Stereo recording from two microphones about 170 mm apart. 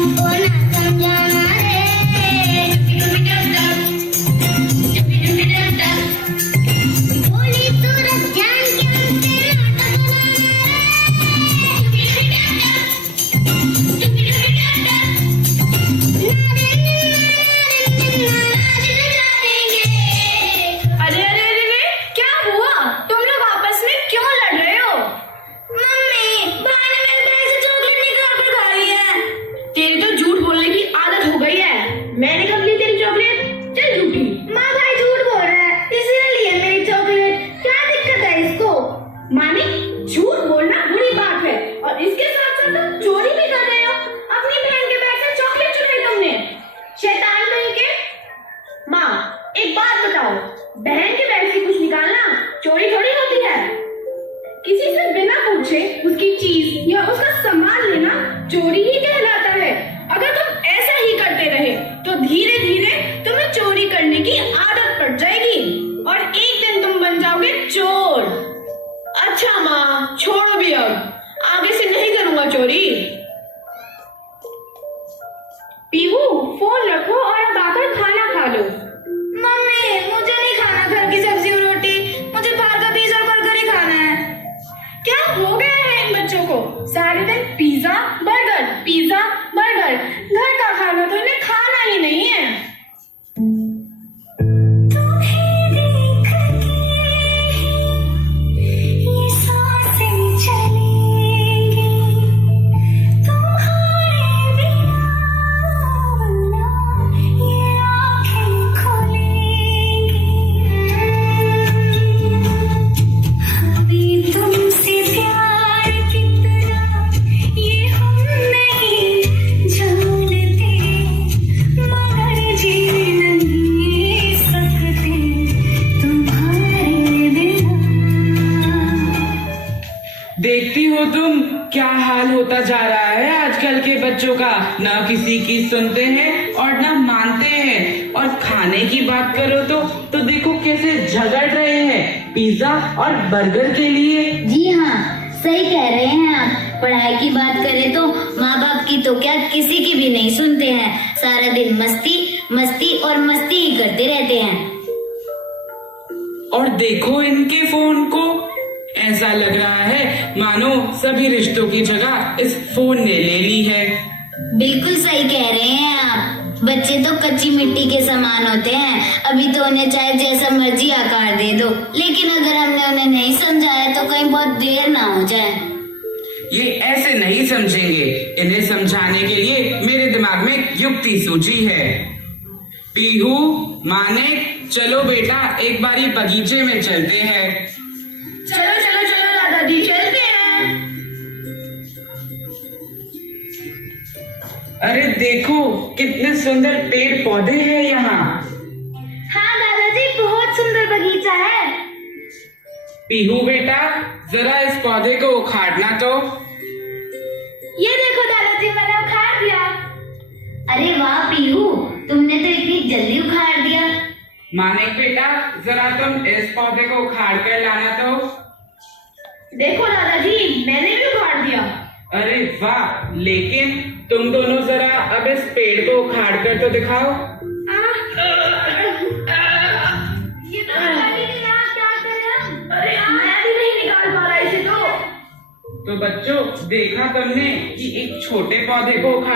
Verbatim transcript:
मैंने कब ली तेरी चॉकलेट? चल झूठी। माँ भाई झूठ बोल रहा है, इसीलिए लिए मेरी चॉकलेट। क्या दिक्कत है इसको? मामी, झूठ बोलना बुरी बात है और इसके साथ साथ तुम चोरी भी कर रहे हो। अपनी बहन के बैग से चॉकलेट चुराई तुमने, शैतान कहीं के। माँ एक बात बताओ, बहन के बैग से कुछ निकालना चोरी थोड़ी होती है। किसी से बिना पूछे उसकी चीज या उसका सामान लेना चोरी ही कहलाता है। अगर तुम ऐसा ही करते रहे तो धीरे धीरे तुम्हें चोरी करने की आदत पड़ जाएगी और एक दिन तुम बन जाओगे चोर। अच्छा माँ, छोड़ो भी, अब आगे से नहीं करूंगा चोरी। पीहू, फोन रखो और अब आकर खाना खा लो। मम्मी, मुझे नहीं खाना घर की सब्जी और रोटी, मुझे बाहर का पिज्जा और बर्गर ही खाना है। क्या हो गया है इन बच्चों को? सारे दिन पिज्जा बर्गर पिज्जा बर्गर, घर का खाना तो इन्हें खाना ही नहीं है। देखती हो तुम क्या हाल होता जा रहा है आजकल के बच्चों का। ना किसी की सुनते हैं और ना मानते हैं। और खाने की बात करो तो तो देखो कैसे झगड़ रहे हैं पिज्जा और बर्गर के लिए। जी हाँ, सही कह रहे हैं आप। पढ़ाई की बात करें तो माँ बाप की तो क्या किसी की भी नहीं सुनते हैं। सारा दिन मस्ती मस्ती और मस्ती ही करते रहते हैं। और देखो इनके फोन को, ऐसा लग रहा है मानो सभी रिश्तों की जगह इस फोन ने ले ली है। बिल्कुल सही कह रहे हैं आप। बच्चे तो कच्ची मिट्टी के समान होते हैं। अभी तो उन्हें चाहे जैसा मर्जी आकार दे दो, लेकिन अगर हमने उन्हें नहीं समझाया तो कहीं बहुत देर ना हो जाए। ये ऐसे नहीं समझेंगे। इन्हें समझाने के लिए मेरे दिमाग में युक्ति सूझी है। पीहू, मानिक, चलो बेटा एक बारी बगीचे में चलते हैं। चलो चलो चलो दादाजी, चलते हैं। अरे देखो कितने सुंदर पेड़ पौधे हैं यहाँ। हाँ दादाजी, बहुत सुंदर बगीचा है। पीहू बेटा, जरा इस पौधे को उखाड़ना तो। ये देखो दादाजी, मैंने उखाड़ दिया। अरे वाह पीहू, तुमने तो इतनी जल्दी उखाड़ दिया। मानिक बेटा, जरा तुम इस पौधे को उखाड़ कर लाना तो। देखो दादाजी, मैंने भी उखाड़ दिया। अरे वाह, लेकिन तुम दोनों जरा अब इस पेड़ को उखाड़ कर तो दिखाओ। ये तो क्या करें? अरे मैं भी नहीं निकाल पा रहा इसे तो। तो बच्चों, देखा तुमने कि एक छोटे पौधे को उखाड़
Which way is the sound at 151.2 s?
35° left (ahead or behind).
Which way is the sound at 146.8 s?
25° left (ahead or behind).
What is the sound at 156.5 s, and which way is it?
Speech, 30° left (ahead or behind).